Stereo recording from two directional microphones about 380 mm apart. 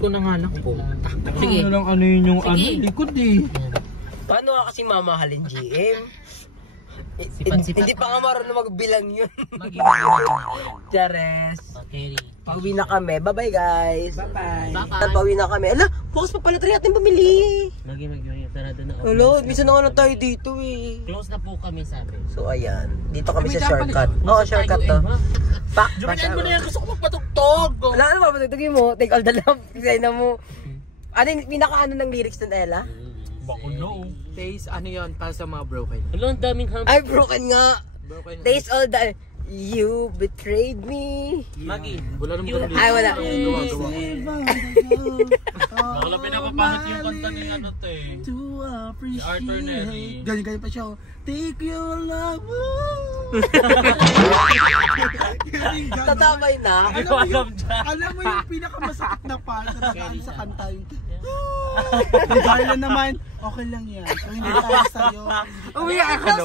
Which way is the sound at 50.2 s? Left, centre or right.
Centre.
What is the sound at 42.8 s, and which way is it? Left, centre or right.
Speech, left.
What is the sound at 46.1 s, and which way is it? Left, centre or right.
Speech, right.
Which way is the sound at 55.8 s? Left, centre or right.
Centre.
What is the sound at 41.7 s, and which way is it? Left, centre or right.
Speech, centre.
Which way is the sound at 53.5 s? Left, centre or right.
Centre.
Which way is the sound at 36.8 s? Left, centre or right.
Left.